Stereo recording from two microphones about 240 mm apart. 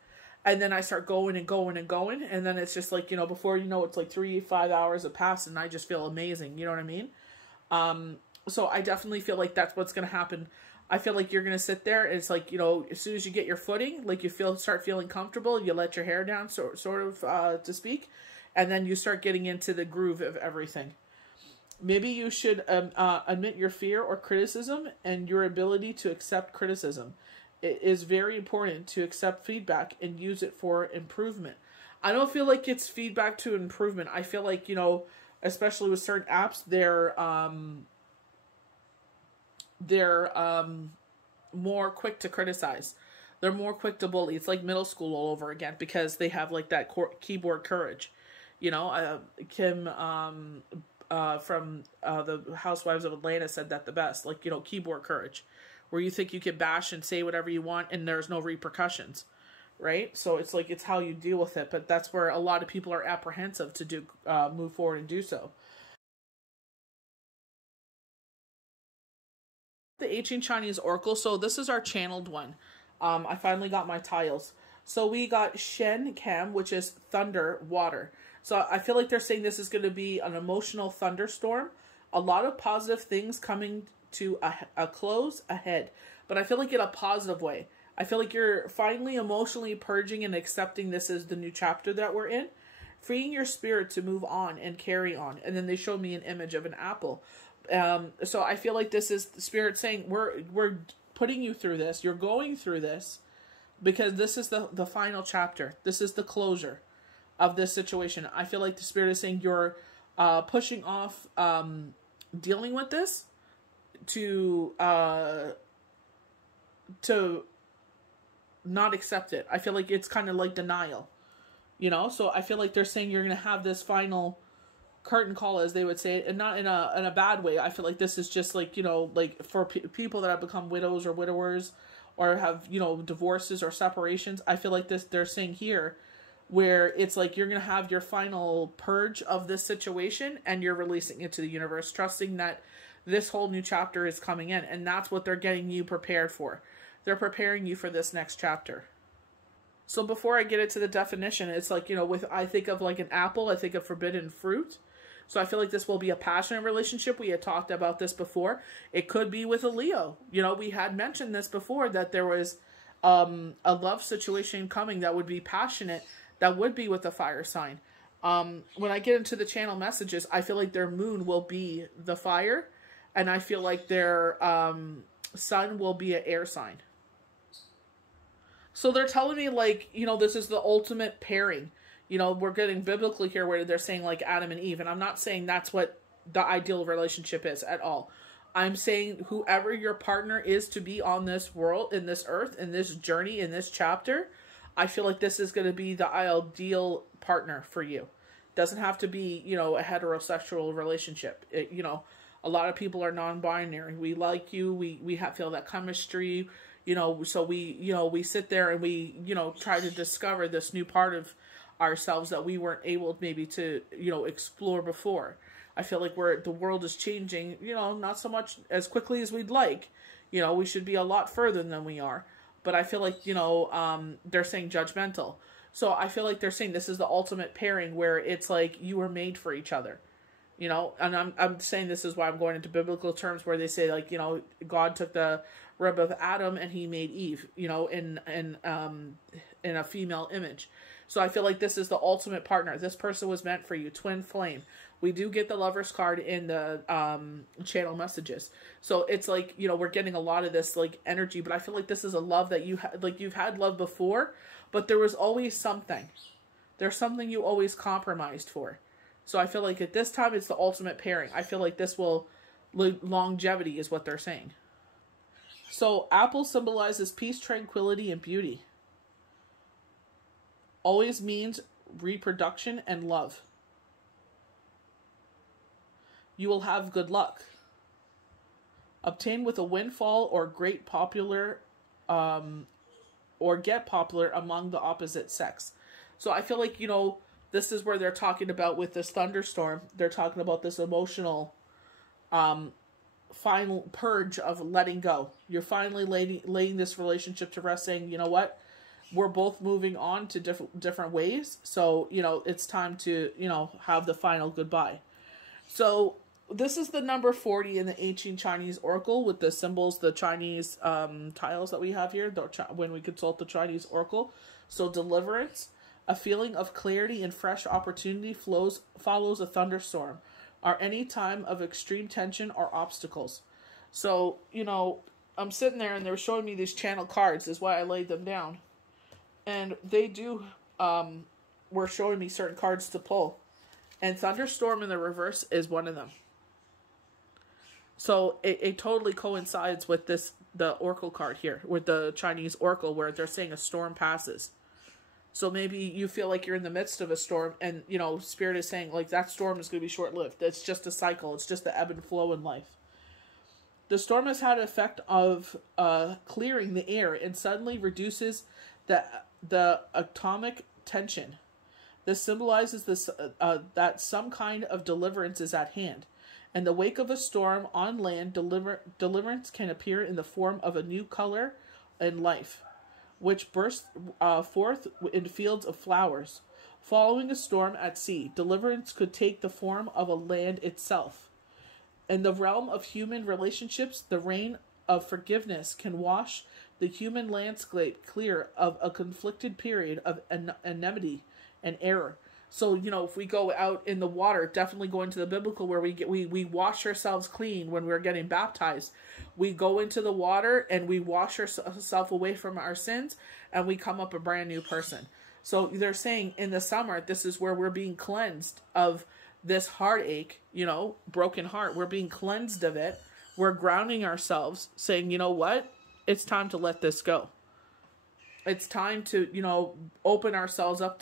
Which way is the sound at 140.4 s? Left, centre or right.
Centre.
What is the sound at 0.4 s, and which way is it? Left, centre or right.
Speech, centre.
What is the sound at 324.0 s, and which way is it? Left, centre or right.
Speech, centre.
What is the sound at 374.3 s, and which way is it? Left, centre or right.
Speech, right.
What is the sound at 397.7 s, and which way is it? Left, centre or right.
Speech, centre.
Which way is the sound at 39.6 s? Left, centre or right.
Right.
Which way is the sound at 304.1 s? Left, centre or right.
Right.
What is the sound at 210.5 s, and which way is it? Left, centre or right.
Speech, centre.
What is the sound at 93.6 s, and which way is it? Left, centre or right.
Speech, centre.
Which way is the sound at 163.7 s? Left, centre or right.
Centre.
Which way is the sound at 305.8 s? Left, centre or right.
Centre.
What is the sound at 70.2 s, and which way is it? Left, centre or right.
Speech, centre.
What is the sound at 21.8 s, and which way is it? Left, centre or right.
Speech, centre.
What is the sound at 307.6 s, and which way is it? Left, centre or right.
Speech, centre.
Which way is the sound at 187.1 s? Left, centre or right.
Centre.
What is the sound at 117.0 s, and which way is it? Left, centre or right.
Speech, centre.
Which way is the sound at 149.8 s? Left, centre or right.
Centre.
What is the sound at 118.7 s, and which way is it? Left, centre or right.
Speech, centre.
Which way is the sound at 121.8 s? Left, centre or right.
Right.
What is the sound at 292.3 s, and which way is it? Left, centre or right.
Speech, centre.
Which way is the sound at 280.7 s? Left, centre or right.
Centre.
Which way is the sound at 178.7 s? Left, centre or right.
Centre.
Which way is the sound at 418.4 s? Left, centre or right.
Centre.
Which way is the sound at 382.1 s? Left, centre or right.
Right.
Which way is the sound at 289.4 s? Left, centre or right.
Centre.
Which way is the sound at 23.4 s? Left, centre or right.
Right.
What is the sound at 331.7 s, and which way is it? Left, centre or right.
Speech, centre.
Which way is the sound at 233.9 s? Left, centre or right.
Centre.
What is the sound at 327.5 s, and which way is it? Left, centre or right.
Speech, centre.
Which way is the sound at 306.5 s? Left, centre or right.
Centre.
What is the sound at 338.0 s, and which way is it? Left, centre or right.
Speech, centre.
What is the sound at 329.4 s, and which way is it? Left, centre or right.
Speech, centre.